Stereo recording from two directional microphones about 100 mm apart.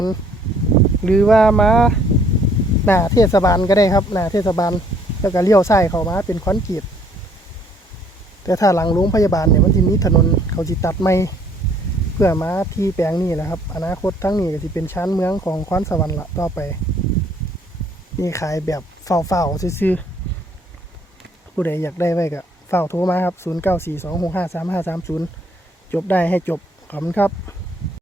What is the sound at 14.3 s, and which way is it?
Speech, 40° left (ahead or behind).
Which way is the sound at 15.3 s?
35° left (ahead or behind).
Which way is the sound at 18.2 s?
30° left (ahead or behind).